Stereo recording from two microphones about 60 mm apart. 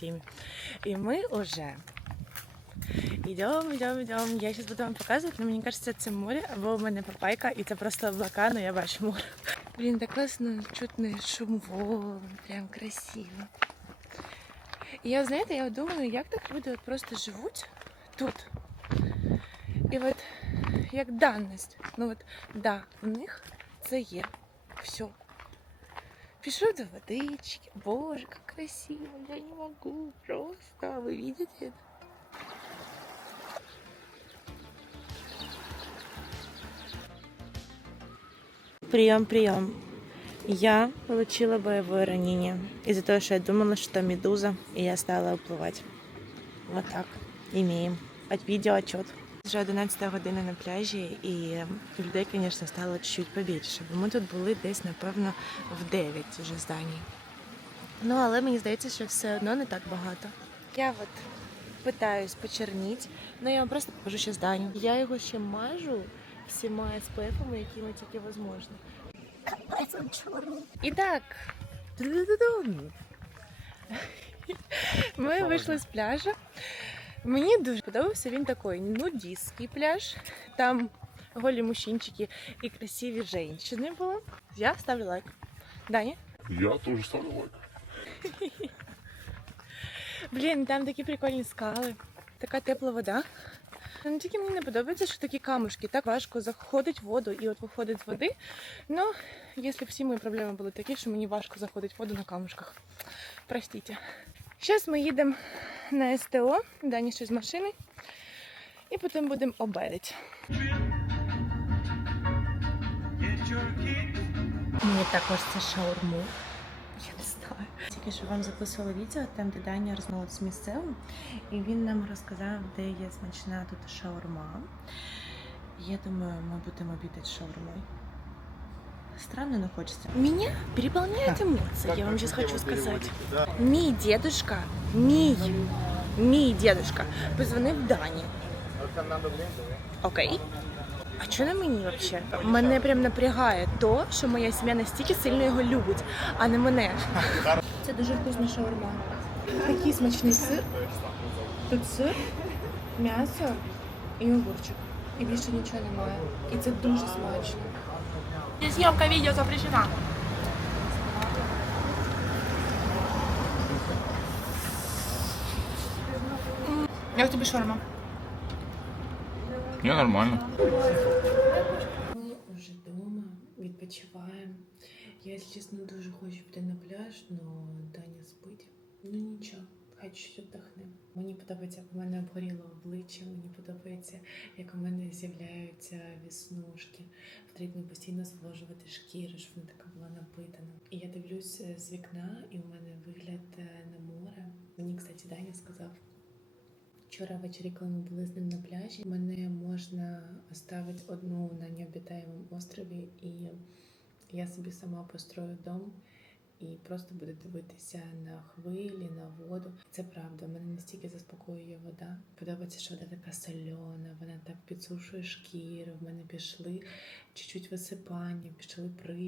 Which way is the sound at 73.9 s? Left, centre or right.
Centre.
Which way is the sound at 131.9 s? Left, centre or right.
Centre.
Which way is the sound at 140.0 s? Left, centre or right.
Centre.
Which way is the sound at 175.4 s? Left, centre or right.
Centre.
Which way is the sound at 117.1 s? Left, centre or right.
Centre.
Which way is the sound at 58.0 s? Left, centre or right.
Centre.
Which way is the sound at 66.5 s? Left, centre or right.
Left.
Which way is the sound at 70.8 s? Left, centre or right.
Centre.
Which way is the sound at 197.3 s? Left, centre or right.
Centre.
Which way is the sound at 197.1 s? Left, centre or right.
Centre.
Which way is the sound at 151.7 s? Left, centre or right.
Centre.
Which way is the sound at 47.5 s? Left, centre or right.
Centre.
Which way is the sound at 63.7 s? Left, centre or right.
Centre.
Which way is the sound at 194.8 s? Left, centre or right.
Centre.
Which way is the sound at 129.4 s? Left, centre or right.
Centre.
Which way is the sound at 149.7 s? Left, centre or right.
Centre.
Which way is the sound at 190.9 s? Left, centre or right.
Centre.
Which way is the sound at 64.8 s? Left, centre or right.
Left.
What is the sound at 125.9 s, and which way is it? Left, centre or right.
A woman's voice, centre.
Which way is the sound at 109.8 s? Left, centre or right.
Centre.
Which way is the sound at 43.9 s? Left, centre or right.
Centre.